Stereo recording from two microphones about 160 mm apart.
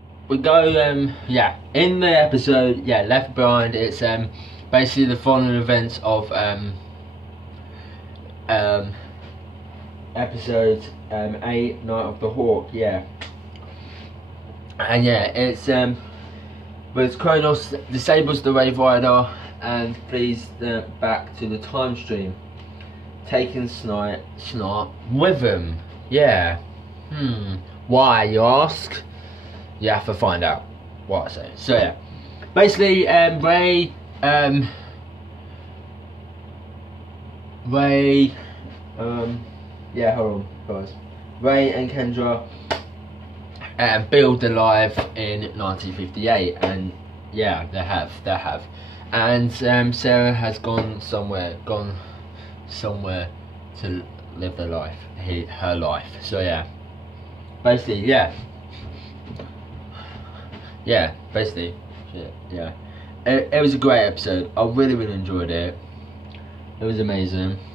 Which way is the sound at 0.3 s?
5° right (ahead or behind).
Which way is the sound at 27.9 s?
10° right (ahead or behind).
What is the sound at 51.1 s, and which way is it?
Speech, 15° right (ahead or behind).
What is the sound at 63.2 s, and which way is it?
Speech, 5° right (ahead or behind).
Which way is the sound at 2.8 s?
Centre (ahead or behind).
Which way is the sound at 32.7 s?
5° left (ahead or behind).